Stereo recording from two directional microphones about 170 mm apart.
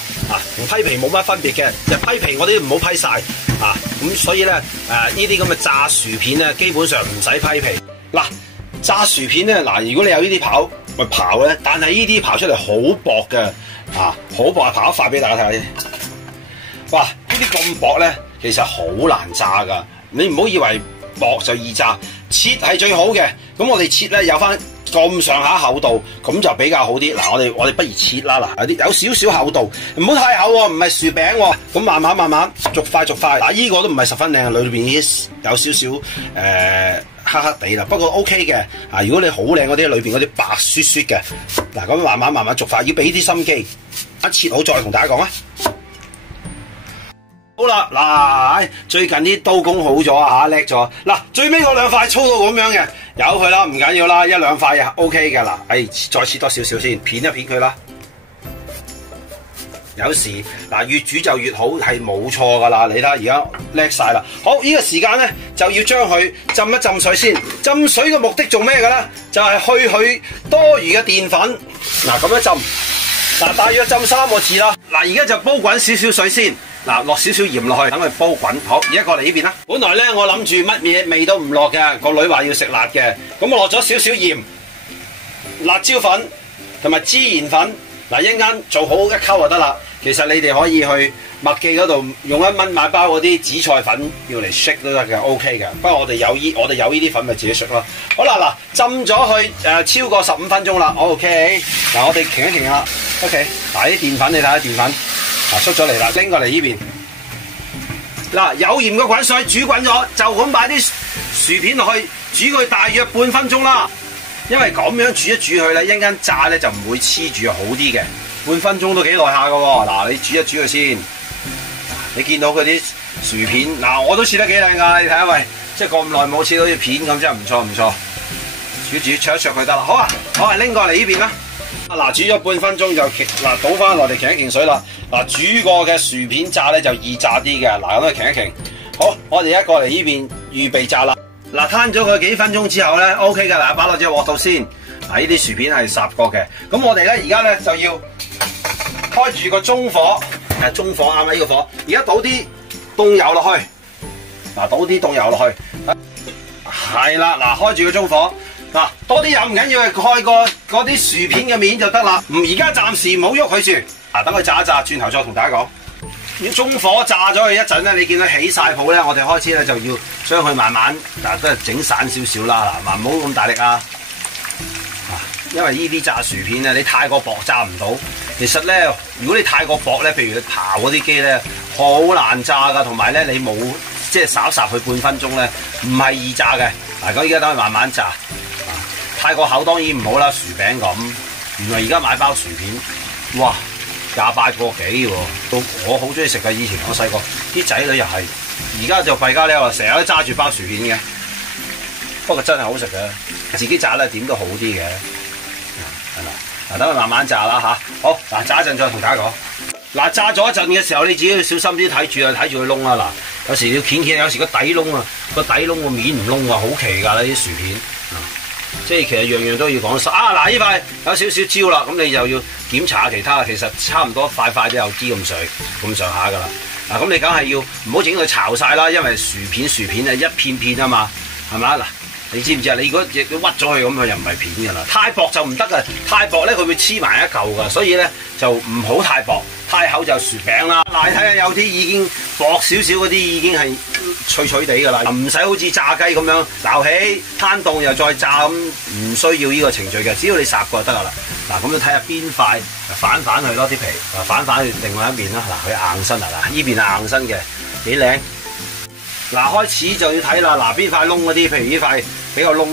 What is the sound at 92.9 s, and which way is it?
A man's voice, 35° left (ahead or behind).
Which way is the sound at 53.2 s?
45° left (ahead or behind).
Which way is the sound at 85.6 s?
30° left (ahead or behind).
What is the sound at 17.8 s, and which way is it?
Speech, 40° left (ahead or behind).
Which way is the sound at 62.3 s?
65° left (ahead or behind).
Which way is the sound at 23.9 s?
50° left (ahead or behind).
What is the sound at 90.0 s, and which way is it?
Speech, 30° left (ahead or behind).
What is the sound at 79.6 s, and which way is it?
A man's voice, 35° left (ahead or behind).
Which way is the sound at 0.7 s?
40° left (ahead or behind).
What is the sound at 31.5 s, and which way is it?
Speech, 40° left (ahead or behind).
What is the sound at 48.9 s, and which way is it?
Speech, 35° left (ahead or behind).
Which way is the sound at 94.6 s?
15° left (ahead or behind).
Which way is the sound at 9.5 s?
45° left (ahead or behind).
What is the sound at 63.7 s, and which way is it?
Speech, 40° left (ahead or behind).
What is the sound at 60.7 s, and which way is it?
Speech, 90° left.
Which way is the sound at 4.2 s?
40° left (ahead or behind).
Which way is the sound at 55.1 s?
60° left (ahead or behind).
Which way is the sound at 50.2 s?
50° left (ahead or behind).